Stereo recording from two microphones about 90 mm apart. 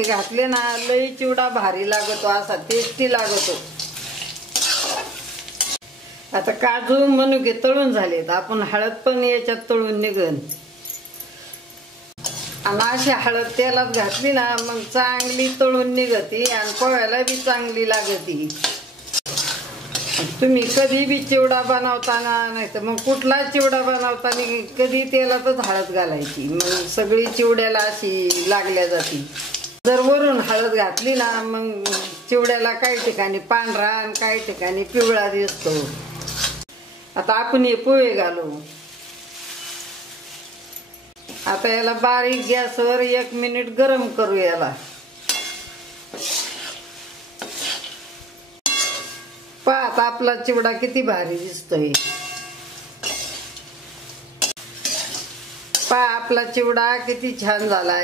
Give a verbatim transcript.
घातले ना लई चिवडा भारी लागतो, असा टेस्टी लागतो। आता काजू मनुके तळून झालेत, आपण हळद पण याच्यात तळून निघन आणि अशी हळद तेलात घातली ना मग चांगली तळून निघती आणि पोळ्याला बी चांगली लागती। तुम्ही कधी बी चिवडा बनवताना नाही तर मग कुठला चिवडा बनवताना कधी तेलातच हळद घालायची, मग सगळी चिवड्याला अशी लागल्या जाती। जर वरून हळद घातली ना मग चिवड्याला काही ठिकाणी पांढरा आणि काही ठिकाणी पिवळा दिसतो। आता आपण हे पोहे घालू। आता याला बारीक गॅसवर एक मिनिट गरम करू याला। पहा आता आपला चिवडा किती भारी दिसतोय। पहा आपला चिवडा किती छान झालाय।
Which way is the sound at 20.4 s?
35° right (ahead or behind).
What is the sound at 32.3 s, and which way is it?
Speech, 35° right (ahead or behind).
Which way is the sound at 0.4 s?
35° right (ahead or behind).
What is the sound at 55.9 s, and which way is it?
Speech, 35° right (ahead or behind).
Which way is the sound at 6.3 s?
35° right (ahead or behind).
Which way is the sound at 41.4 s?
35° right (ahead or behind).